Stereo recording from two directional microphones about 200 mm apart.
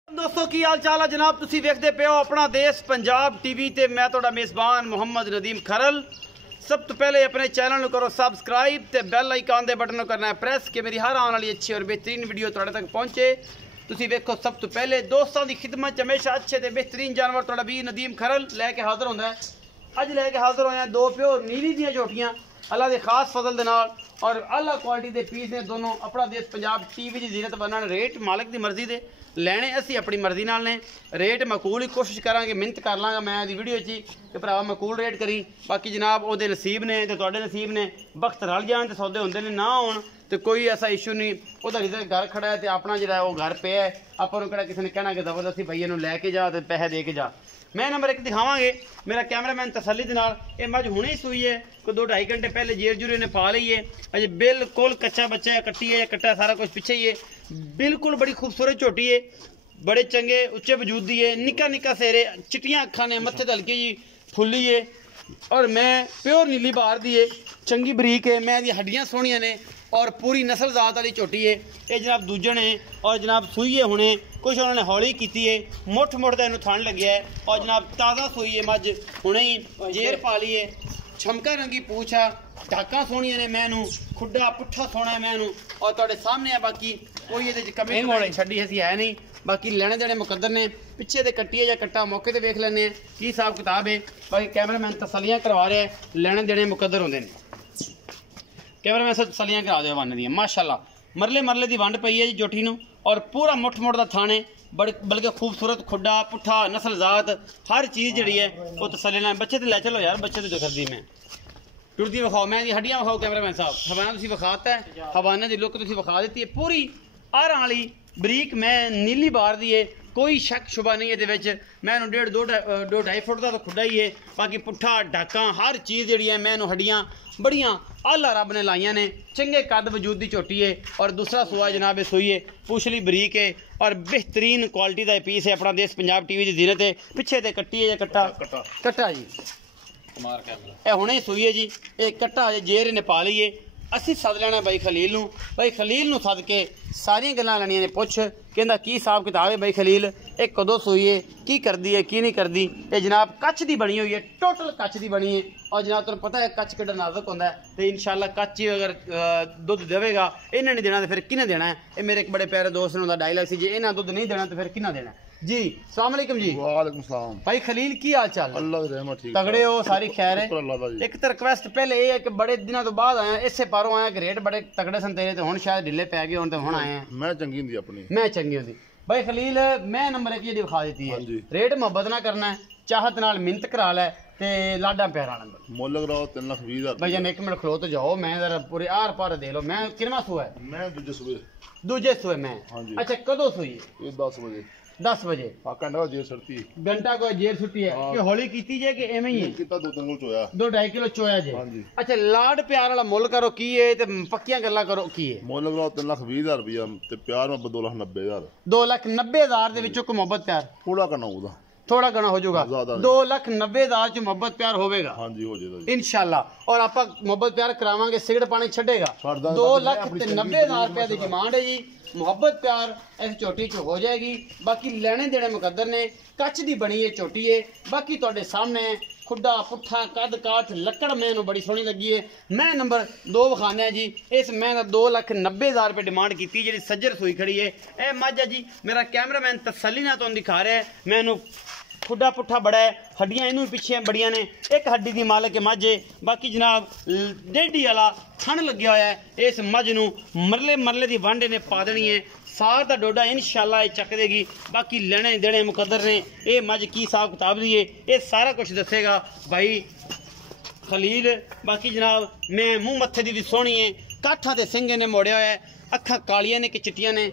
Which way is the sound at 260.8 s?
55° left (ahead or behind).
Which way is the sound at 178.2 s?
15° right (ahead or behind).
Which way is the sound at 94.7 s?
20° left (ahead or behind).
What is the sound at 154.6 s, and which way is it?
Speech, 15° right (ahead or behind).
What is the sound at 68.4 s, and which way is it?
A man's voice, 40° right (ahead or behind).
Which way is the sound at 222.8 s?
25° right (ahead or behind).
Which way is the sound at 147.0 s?
15° right (ahead or behind).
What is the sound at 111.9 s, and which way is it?
A man's voice, 35° left (ahead or behind).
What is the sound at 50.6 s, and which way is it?
Speech, 40° left (ahead or behind).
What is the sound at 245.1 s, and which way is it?
Speech, 20° left (ahead or behind).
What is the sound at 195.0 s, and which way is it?
Speech, 15° right (ahead or behind).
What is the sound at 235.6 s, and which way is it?
Speech, 15° left (ahead or behind).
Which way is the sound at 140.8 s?
20° right (ahead or behind).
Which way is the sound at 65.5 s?
55° left (ahead or behind).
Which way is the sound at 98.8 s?
40° left (ahead or behind).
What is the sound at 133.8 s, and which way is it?
A man's voice, 45° left (ahead or behind).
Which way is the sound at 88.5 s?
10° right (ahead or behind).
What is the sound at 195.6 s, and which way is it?
A man's voice, 10° left (ahead or behind).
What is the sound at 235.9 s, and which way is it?
A man's voice, 35° left (ahead or behind).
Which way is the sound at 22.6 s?
5° right (ahead or behind).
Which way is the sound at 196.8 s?
45° left (ahead or behind).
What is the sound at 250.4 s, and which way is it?
A man's voice, 25° left (ahead or behind).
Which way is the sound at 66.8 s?
50° left (ahead or behind).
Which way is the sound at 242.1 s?
20° left (ahead or behind).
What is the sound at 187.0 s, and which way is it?
Speech, 15° right (ahead or behind).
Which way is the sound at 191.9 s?
10° right (ahead or behind).